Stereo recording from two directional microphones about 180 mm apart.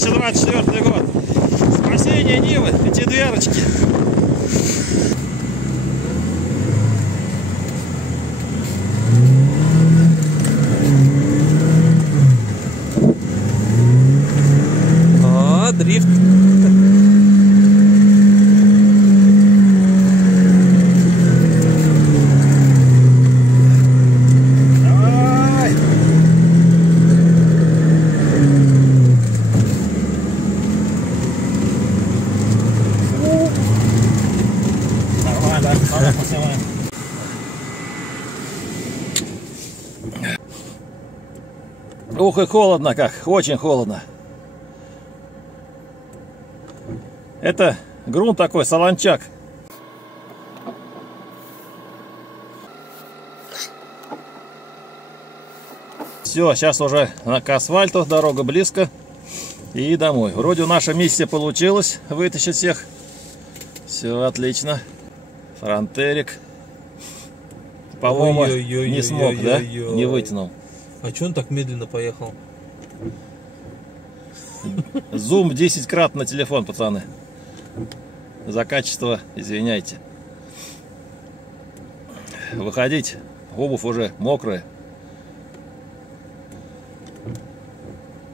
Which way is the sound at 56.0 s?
5° right (ahead or behind).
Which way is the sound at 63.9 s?
20° right (ahead or behind).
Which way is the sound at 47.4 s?
5° left (ahead or behind).